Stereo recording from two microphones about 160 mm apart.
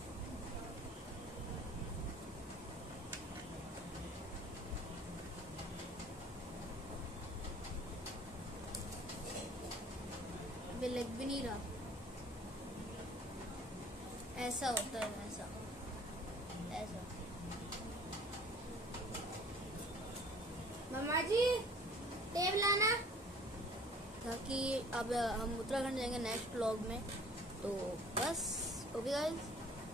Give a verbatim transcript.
अभी लग भी नहीं रहा, ऐसा होता है, ऐसा ऐसा। मामा जी टेप लाना, ताकि अब हम उत्तराखंड जाएंगे नेक्स्ट व्लॉग में। तो बस ओके गाइस।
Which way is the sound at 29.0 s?
Centre (ahead or behind).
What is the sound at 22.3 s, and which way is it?
A child's voice, 20° right (ahead or behind).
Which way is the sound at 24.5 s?
5° right (ahead or behind).